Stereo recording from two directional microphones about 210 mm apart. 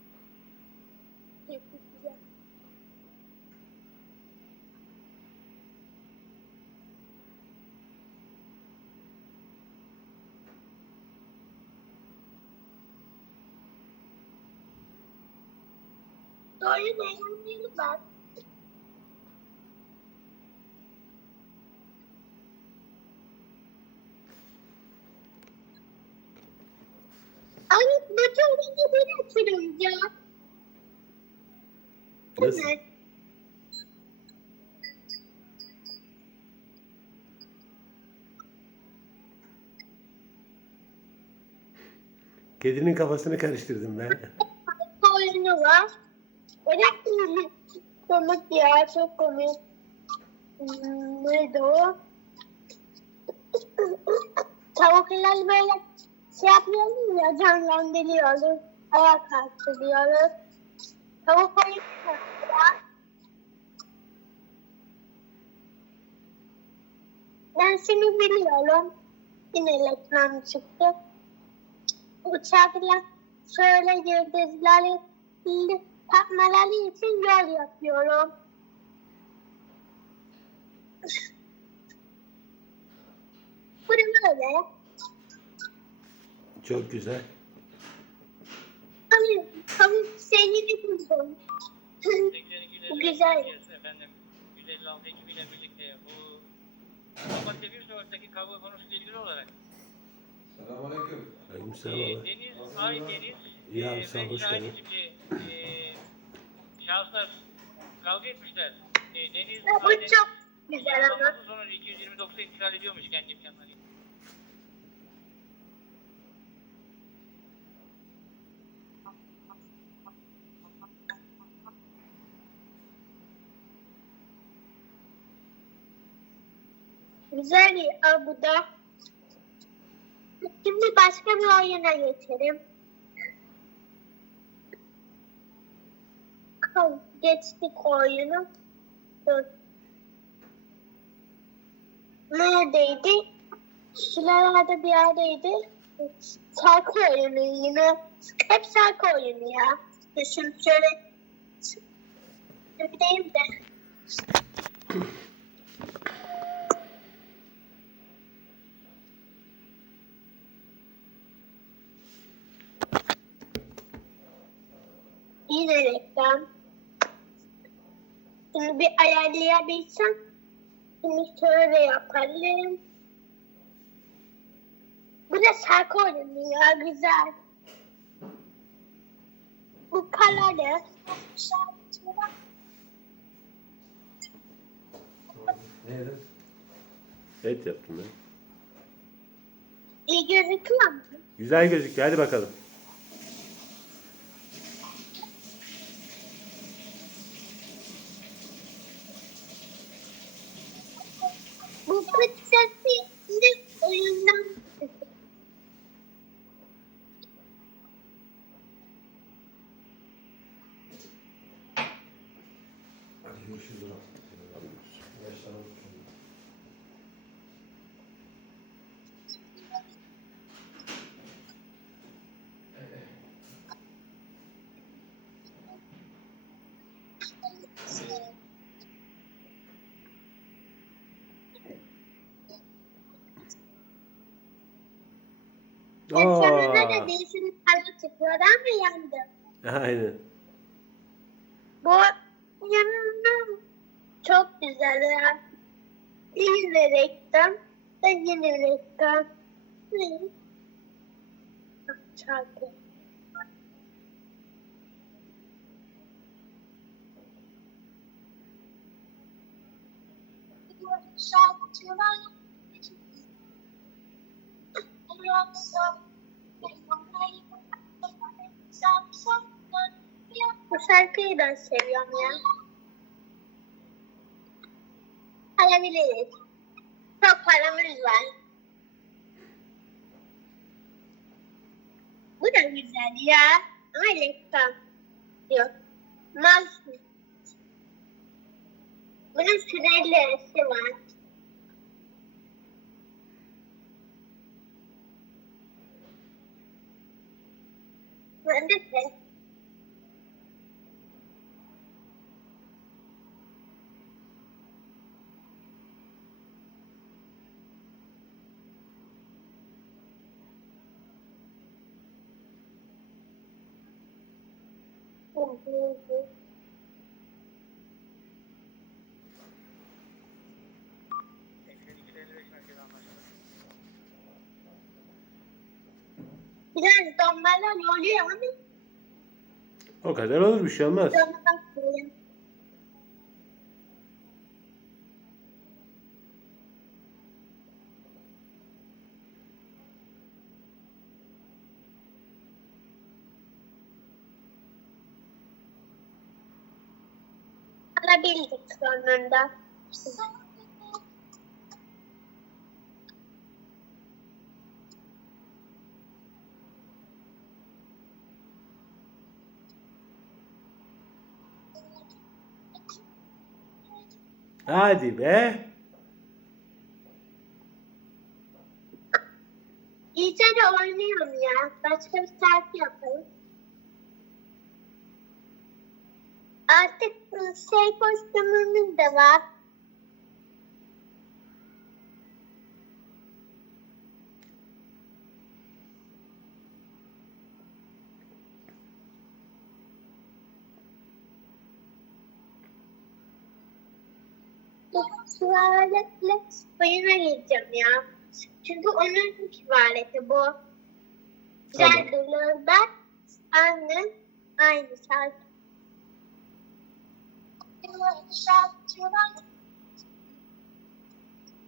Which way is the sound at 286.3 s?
45° right (ahead or behind).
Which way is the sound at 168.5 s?
50° right (ahead or behind).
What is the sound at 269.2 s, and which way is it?
Music, 55° right (ahead or behind).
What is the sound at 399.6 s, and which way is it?
Child singing, 50° right (ahead or behind).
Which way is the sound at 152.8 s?
50° right (ahead or behind).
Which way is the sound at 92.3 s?
55° left (ahead or behind).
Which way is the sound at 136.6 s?
50° right (ahead or behind).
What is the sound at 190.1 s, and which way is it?
A child's voice, 45° right (ahead or behind).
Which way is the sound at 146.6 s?
45° right (ahead or behind).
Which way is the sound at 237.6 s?
40° right (ahead or behind).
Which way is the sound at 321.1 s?
55° left (ahead or behind).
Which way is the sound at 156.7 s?
45° right (ahead or behind).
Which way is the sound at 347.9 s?
45° right (ahead or behind).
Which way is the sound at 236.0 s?
5° left (ahead or behind).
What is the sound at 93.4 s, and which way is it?
A man's voice, 50° left (ahead or behind).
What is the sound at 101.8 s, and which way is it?
A man's voice, 55° left (ahead or behind).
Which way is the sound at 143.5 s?
50° right (ahead or behind).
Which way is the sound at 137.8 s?
50° right (ahead or behind).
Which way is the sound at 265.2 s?
50° right (ahead or behind).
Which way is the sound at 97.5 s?
50° left (ahead or behind).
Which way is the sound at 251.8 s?
50° right (ahead or behind).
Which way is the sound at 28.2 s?
45° right (ahead or behind).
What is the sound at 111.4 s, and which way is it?
A man's voice, 50° left (ahead or behind).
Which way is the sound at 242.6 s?
45° right (ahead or behind).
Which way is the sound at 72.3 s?
40° right (ahead or behind).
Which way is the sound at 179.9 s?
45° right (ahead or behind).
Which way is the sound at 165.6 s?
45° right (ahead or behind).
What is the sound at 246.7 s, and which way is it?
A woman's voice, 50° right (ahead or behind).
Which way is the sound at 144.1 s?
45° right (ahead or behind).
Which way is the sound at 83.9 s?
45° right (ahead or behind).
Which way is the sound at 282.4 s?
50° right (ahead or behind).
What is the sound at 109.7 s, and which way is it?
A man's voice, 45° right (ahead or behind).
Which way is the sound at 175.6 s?
45° right (ahead or behind).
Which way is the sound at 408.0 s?
50° right (ahead or behind).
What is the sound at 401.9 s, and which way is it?
Child singing, 45° right (ahead or behind).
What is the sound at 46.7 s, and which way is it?
A child's voice, 45° right (ahead or behind).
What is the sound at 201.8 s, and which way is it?
Child singing, 55° right (ahead or behind).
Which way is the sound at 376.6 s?
45° right (ahead or behind).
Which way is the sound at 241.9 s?
45° right (ahead or behind).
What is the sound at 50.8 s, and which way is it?
A child's voice, 40° right (ahead or behind).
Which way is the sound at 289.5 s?
45° right (ahead or behind).